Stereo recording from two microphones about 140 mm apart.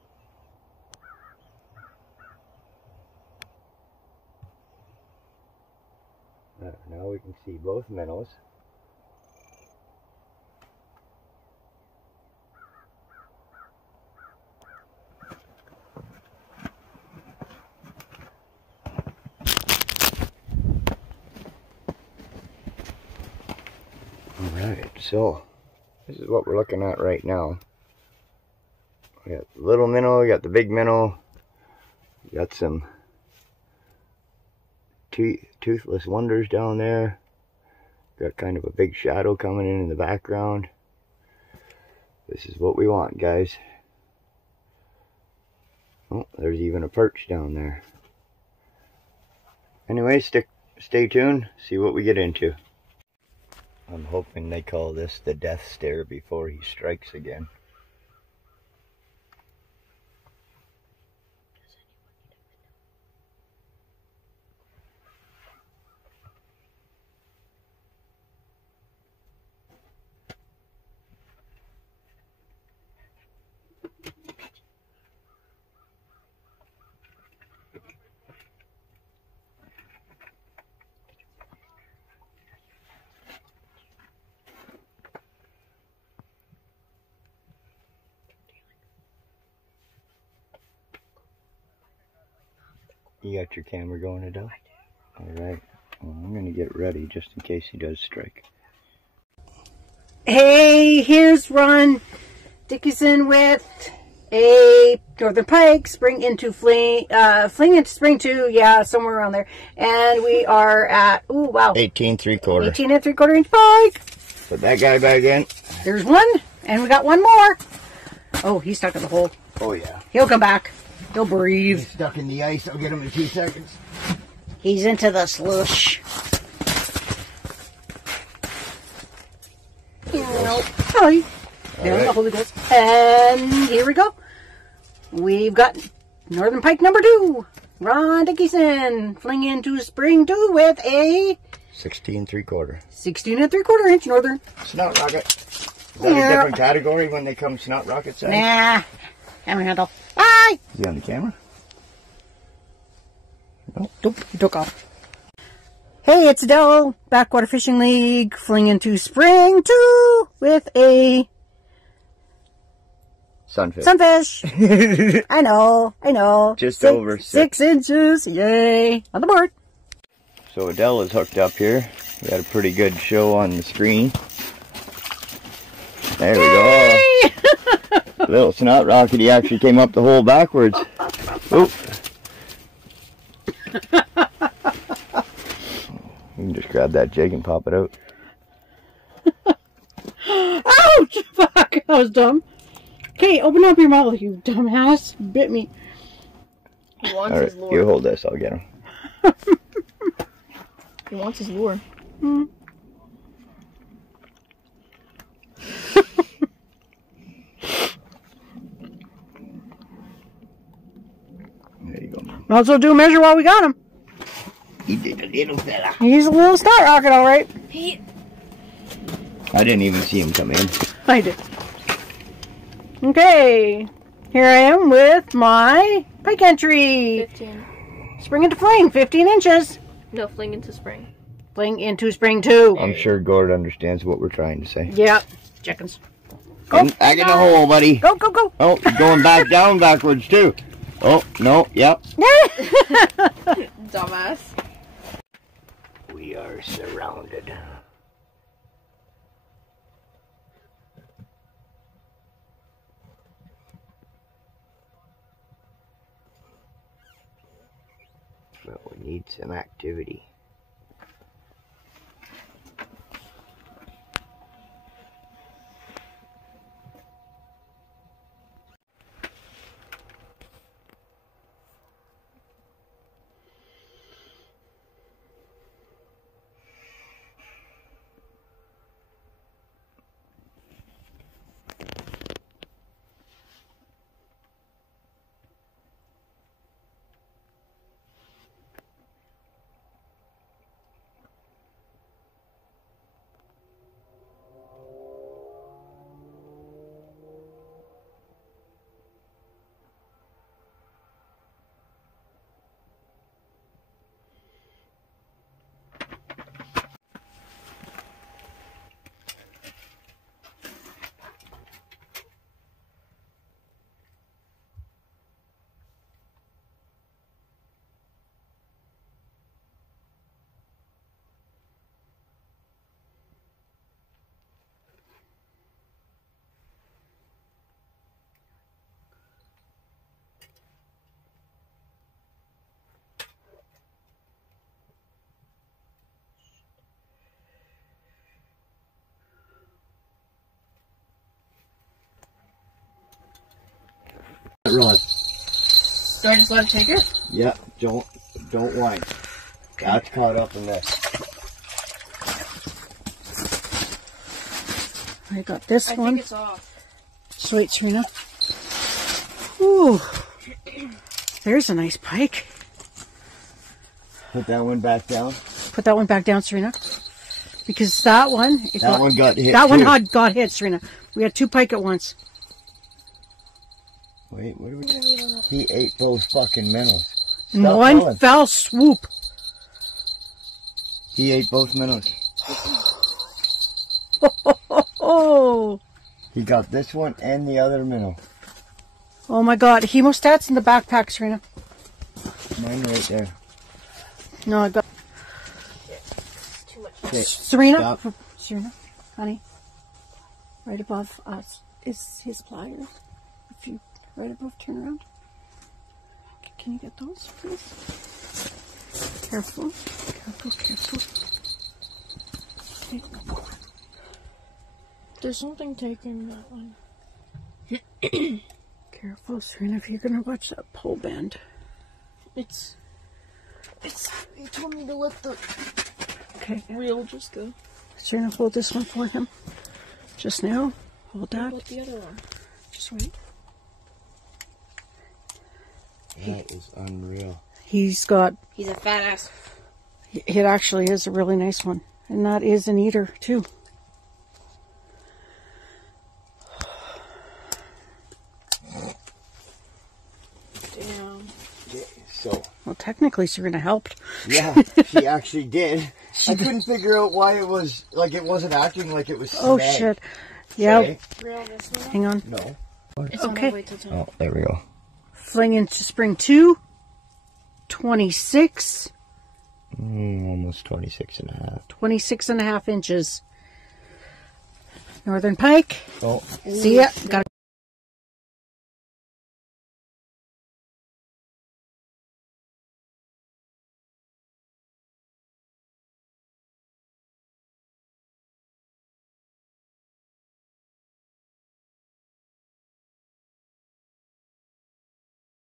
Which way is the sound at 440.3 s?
30° right (ahead or behind).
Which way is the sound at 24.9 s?
Centre (ahead or behind).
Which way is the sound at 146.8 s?
55° right (ahead or behind).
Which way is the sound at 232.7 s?
50° right (ahead or behind).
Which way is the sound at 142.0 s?
90° right.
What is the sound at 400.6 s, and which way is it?
Speech, 20° right (ahead or behind).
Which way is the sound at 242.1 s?
10° left (ahead or behind).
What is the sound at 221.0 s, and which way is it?
Speech, centre (ahead or behind).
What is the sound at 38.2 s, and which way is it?
Speech, 10° right (ahead or behind).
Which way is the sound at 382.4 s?
25° right (ahead or behind).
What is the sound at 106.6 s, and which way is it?
Speech, 15° left (ahead or behind).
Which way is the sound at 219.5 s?
65° right (ahead or behind).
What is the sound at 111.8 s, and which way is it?
Speech, 65° right (ahead or behind).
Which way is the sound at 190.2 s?
35° right (ahead or behind).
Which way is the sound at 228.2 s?
5° left (ahead or behind).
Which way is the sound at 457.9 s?
40° right (ahead or behind).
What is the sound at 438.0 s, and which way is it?
Speech, 45° right (ahead or behind).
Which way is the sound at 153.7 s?
15° right (ahead or behind).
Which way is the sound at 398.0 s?
15° right (ahead or behind).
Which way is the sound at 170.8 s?
Centre (ahead or behind).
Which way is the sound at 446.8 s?
Centre (ahead or behind).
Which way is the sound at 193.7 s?
45° right (ahead or behind).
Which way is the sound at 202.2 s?
10° left (ahead or behind).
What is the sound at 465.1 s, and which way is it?
Speech, 15° left (ahead or behind).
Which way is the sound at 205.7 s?
Centre (ahead or behind).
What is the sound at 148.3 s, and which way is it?
Speech, 15° right (ahead or behind).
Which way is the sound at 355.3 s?
25° right (ahead or behind).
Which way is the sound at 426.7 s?
65° right (ahead or behind).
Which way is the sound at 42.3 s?
25° right (ahead or behind).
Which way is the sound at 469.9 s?
65° right (ahead or behind).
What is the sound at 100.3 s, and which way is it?
Speech, 5° left (ahead or behind).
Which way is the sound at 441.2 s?
10° right (ahead or behind).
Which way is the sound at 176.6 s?
Centre (ahead or behind).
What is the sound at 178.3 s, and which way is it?
Speech, 40° right (ahead or behind).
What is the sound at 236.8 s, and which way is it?
Speech, 50° right (ahead or behind).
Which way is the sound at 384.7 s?
10° right (ahead or behind).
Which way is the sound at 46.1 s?
25° right (ahead or behind).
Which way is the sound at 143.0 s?
Centre (ahead or behind).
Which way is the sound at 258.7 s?
15° right (ahead or behind).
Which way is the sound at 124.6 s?
Centre (ahead or behind).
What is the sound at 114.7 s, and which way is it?
Speech, 90° right.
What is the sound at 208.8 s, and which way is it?
Chewing, 5° right (ahead or behind).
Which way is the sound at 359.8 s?
30° right (ahead or behind).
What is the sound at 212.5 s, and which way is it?
Speech, 5° right (ahead or behind).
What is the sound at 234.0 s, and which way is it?
Speech, 35° right (ahead or behind).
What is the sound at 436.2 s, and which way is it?
Speech, 60° right (ahead or behind).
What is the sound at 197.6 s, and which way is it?
Speech, 15° right (ahead or behind).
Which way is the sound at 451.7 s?
15° left (ahead or behind).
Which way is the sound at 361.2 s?
Centre (ahead or behind).